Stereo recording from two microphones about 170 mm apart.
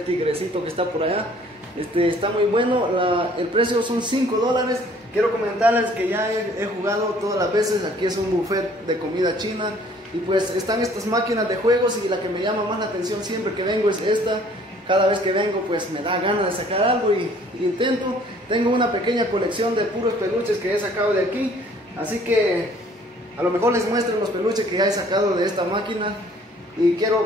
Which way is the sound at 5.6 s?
10° right (ahead or behind).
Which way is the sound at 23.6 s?
15° right (ahead or behind).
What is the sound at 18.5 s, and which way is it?
A man's voice, 30° right (ahead or behind).